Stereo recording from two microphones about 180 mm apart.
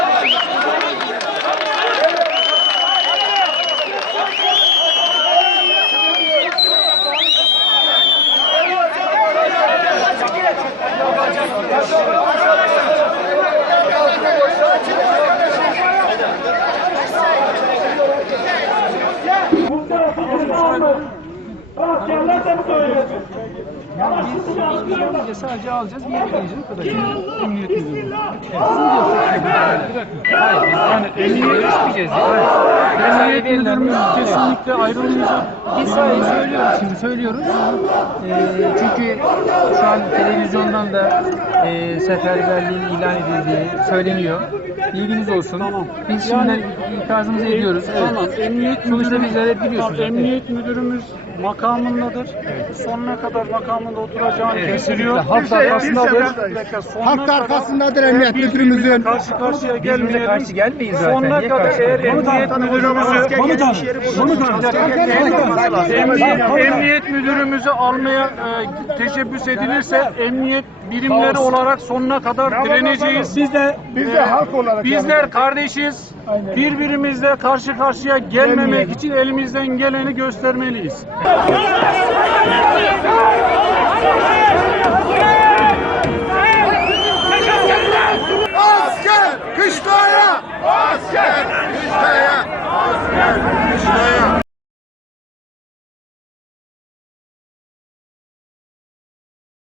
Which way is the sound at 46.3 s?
10° left (ahead or behind).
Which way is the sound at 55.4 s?
Centre (ahead or behind).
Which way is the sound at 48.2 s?
45° left (ahead or behind).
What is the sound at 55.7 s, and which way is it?
Speech, 15° left (ahead or behind).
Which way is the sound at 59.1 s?
Centre (ahead or behind).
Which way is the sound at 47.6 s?
10° right (ahead or behind).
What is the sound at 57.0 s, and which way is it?
A man's voice, 45° left (ahead or behind).